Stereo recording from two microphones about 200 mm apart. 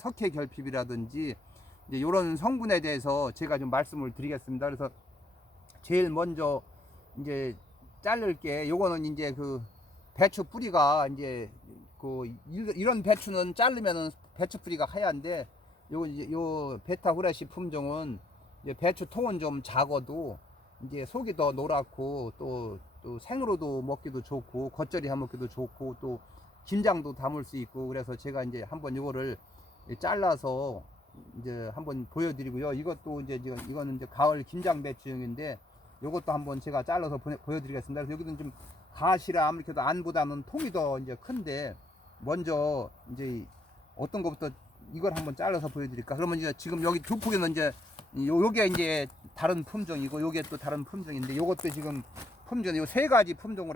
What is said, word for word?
석회 결핍이라든지 이제 이런 성분에 대해서 제가 좀 말씀을 드리겠습니다. 그래서 제일 먼저 이제 자를 게 요거는 이제 그 배추 뿌리가 이제 그 이런 배추는 자르면은 배추 뿌리가 하얀데 요 이제 요 베타 후레쉬 품종은 이제 배추 통은 좀 작아도 이제 속이 더 노랗고 또, 또 생으로도 먹기도 좋고 겉절이 해 먹기도 좋고 또 김장도 담을 수 있고 그래서 제가 이제 한번 이거를 잘라서 이제 한번 보여드리고요. 이것도 이제 이거는 이제 가을 김장 배추용인데 요것도 한번 제가 잘라서 보내, 보여드리겠습니다. 그래서 여기는 좀 가시라 아무래도 안보다는 통이 더 이제 큰데 먼저 이제 어떤 것부터 이걸 한번 잘라서 보여드릴까? 그러면 이제 지금 여기 두 포기는 이제 요, 요게 이제 다른 품종이고 요게 또 다른 품종인데 요것도 지금 품종 요 세 가지 품종을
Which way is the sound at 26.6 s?
15° left (ahead or behind).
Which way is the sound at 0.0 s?
15° left (ahead or behind).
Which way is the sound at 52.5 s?
Centre (ahead or behind).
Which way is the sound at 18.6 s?
25° left (ahead or behind).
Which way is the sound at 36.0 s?
15° left (ahead or behind).